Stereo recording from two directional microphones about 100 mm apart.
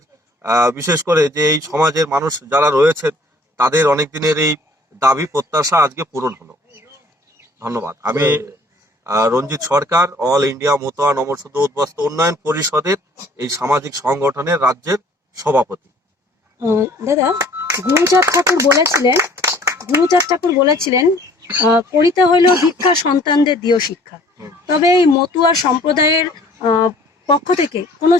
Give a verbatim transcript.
বিশেষ করে যে এই সমাজের মানুষ যারা রয়েছেন তাদের অনেক দিনের এই দাবি প্রত্যাশা আজকে পূরণ হলো। ধন্যবাদ। আমি রঞ্জিত সরকার, অল ইন্ডিয়া মতুয়া নমঃশূদ্র উদ্বাস্তু উন্নয়ন পরিষদের এই সামাজিক সংগঠনের রাজ্যের সভাপতি। দাদা, গুরুচাঁদ ঠাকুর বলেছিলেন গুরুচাঁদ ঠাকুর বলেছিলেন করিতে হইল ভিক্ষা সন্তানদের দিও শিক্ষা। তবে এই মতুয়া সম্প্রদায়ের পক্ষ থেকে কোনো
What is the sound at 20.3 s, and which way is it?
Speech, 35° right (ahead or behind).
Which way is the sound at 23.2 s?
50° left (ahead or behind).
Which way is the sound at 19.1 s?
30° right (ahead or behind).